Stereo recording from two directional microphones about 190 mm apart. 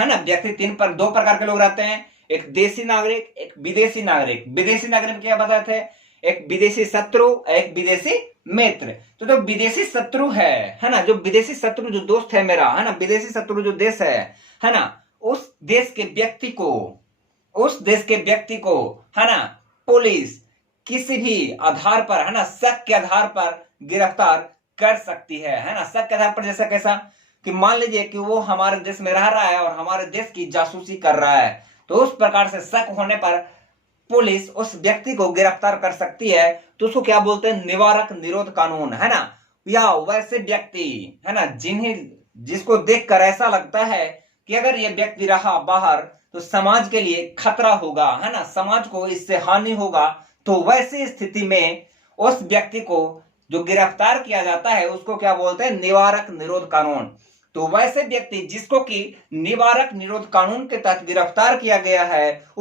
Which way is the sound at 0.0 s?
30° right (ahead or behind).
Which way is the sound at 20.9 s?
25° right (ahead or behind).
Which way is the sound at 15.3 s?
35° right (ahead or behind).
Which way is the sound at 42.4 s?
20° right (ahead or behind).